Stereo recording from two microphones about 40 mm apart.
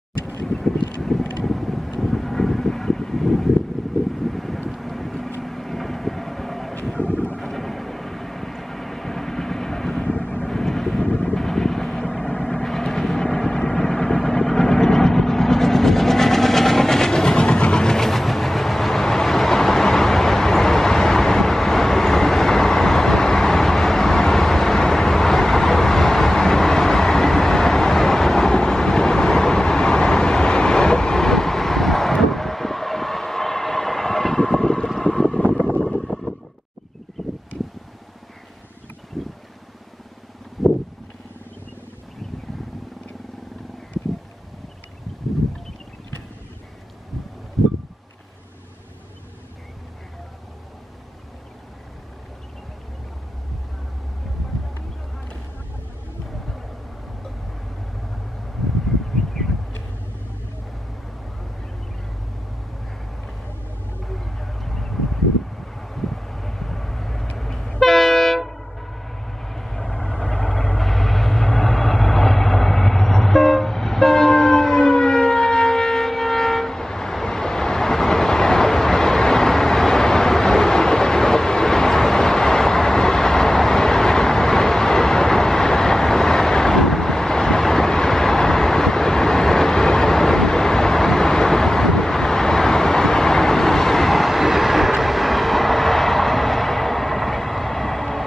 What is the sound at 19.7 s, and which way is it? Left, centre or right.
Vehicle, centre.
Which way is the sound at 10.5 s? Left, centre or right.
Centre.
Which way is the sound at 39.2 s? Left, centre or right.
Centre.